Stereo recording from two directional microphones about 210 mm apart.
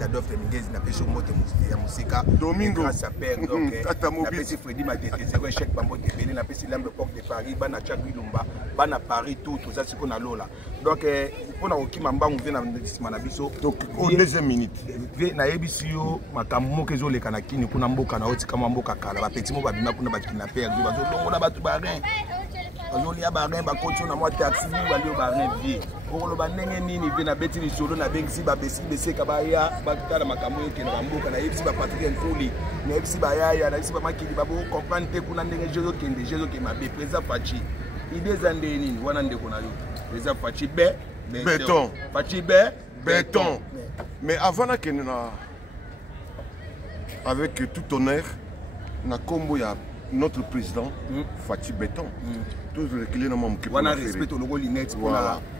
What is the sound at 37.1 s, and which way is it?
A man's voice, 5° right (ahead or behind).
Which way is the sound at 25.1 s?
5° right (ahead or behind).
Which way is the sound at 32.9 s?
15° right (ahead or behind).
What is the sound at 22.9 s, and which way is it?
Speech, 10° right (ahead or behind).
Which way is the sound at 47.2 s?
5° left (ahead or behind).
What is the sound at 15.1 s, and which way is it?
Speech, 10° left (ahead or behind).